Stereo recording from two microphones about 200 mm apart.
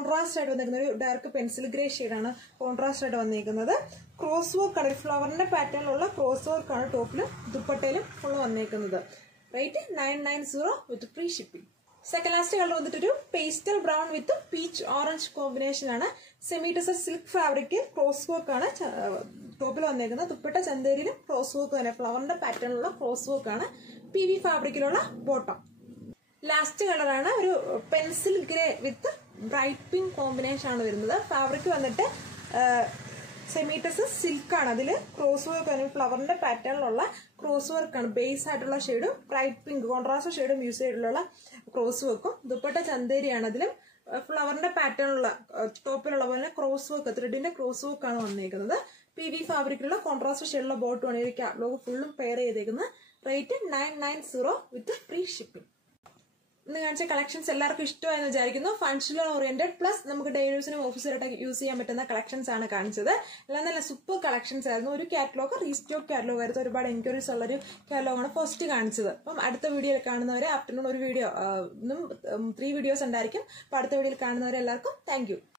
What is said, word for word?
Contrast ആയിട്ട് വന്നിരിക്കുന്ന ഒരു ഡാർക്ക് പെൻസിൽ ഗ്രേ ഷെയ്ഡാണ് കോൺട്രാസ്റ്റ് ആയിട്ട് വന്നിരിക്കുന്നത്. ക്രോസ് വർക്ക് ആണ്, ഫ്ലവറിന്റെ പാറ്റേണിലുള്ള ക്രോസ് വർക്ക് ആണ് ടോപ്പിലും ദുപ്പട്ടയിലും ഫുൾ വന്നിരിക്കുന്നത്. റേറ്റ് നയൻ നയൻ സീറോ വിത്ത് free shipping. Second last colour വന്നിട്ടൊരു pastel brown വിത്ത് പീച്ച് ഓറഞ്ച് കോമ്പിനേഷൻ ആണ്. Semi tussar silk fabric cross work ആണ് ടോപ്പിൽ വന്നിരിക്കുന്നത്. ദുപ്പട്ട ചന്തേരിയിലും ക്രോസ് വർക്ക് തന്നെ, ഫ്ലവറിന്റെ പാറ്റേണിലുള്ള ക്രോസ് വർക്ക് ആണ്. P V ഫാബ്രിക്കിലുള്ള bottom. ലാസ്റ്റ് കളറാണ് ഒരു പെൻസിൽ ഗ്രേ വിത്ത് ബ്രൈറ്റ് പിങ്ക് കോമ്പിനേഷൻ ആണ് വരുന്നത്. ഫാബ്രിക് വന്നിട്ട് സെമി ടെസർ സിൽക്ക് ആണ്, അതിൽ ക്രോസ് വർക്ക് ആണ്, ഫ്ലവറിന്റെ പാറ്റേണിലുള്ള ക്രോസ് വർക്ക് ആണ്. ബേസ് ആയിട്ടുള്ള ഷെയ്ഡും ബ്രൈറ്റ് പിങ്ക് കോൺട്രാസ്റ്റ് ഷെയ്ഡും യൂസ് ചെയ്തിട്ടുള്ള ക്രോസ് വർക്കും. ദുപ്പട്ട ചന്തേരിയാണ്, അതിലും ഫ്ലവറിന്റെ പാറ്റേണിലുള്ള ടോപ്പിലുള്ള പോലെ ക്രോസ് വർക്ക്, ത്രെഡിന്റെ ക്രോസ് വർക്ക് ആണ് വന്നിരിക്കുന്നത്. പി വി ഫാബ്രിക്കിലുള്ള കോൺട്രാസ്റ്റ് ഷെയ്ഡുള്ള ബോട്ടുമാണ് ഈ കാറ്റലോഗ് ഫുള്ളും പെയർ ചെയ്തേക്കുന്നത്. റേറ്റ് നയൻ നയൻ സീറോ വിത്ത് ഫ്രീ ഷിപ്പിംഗ്. ഇന്ന് കാണിച്ച കളക്ഷൻസ് എല്ലാവർക്കും ഇഷ്ടമായെന്ന് വിചാരിക്കുന്നു. ഫങ്ഷണൽ ഓറിയന്റഡ് പ്ലസ് നമുക്ക് ഡെയിലി യൂസിനും ഓഫീസിലായിട്ട് യൂസ് ചെയ്യാൻ പറ്റുന്ന കളക്ഷൻസ് ആണ് കാണിച്ചത്. എല്ലാം നല്ല സൂപ്പർ കളക്ഷൻസ് ആയിരുന്നു. ഒരു കാറ്റലോഗ് റീസ്റ്റോക്ക് കാറ്റലോഗ് ആയിരുന്നു. ഒരുപാട് എൻക്വയറീസ് ഉള്ളൊരു കാറ്റലോഗാണ് ഫസ്റ്റ് കാണിച്ചത്. അപ്പം അടുത്ത വീഡിയോയിൽ കാണുന്നവരെ ആഫ്റ്റർനൂൺ ഒരു വീഡിയോ ഇന്നും ത്രീ വീഡിയോസ് ഉണ്ടായിരിക്കും. അപ്പൊ അടുത്ത വീഡിയോയിൽ കാണുന്നവരെ എല്ലാവർക്കും താങ്ക് യു.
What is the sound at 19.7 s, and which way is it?
A woman's voice, 20° right (ahead or behind).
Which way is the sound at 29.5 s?
15° right (ahead or behind).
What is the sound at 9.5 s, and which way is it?
A woman's voice, 20° right (ahead or behind).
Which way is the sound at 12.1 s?
15° right (ahead or behind).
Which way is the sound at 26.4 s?
20° right (ahead or behind).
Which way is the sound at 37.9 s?
15° right (ahead or behind).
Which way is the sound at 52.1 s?
20° right (ahead or behind).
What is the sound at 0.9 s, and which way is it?
A woman's voice, 20° right (ahead or behind).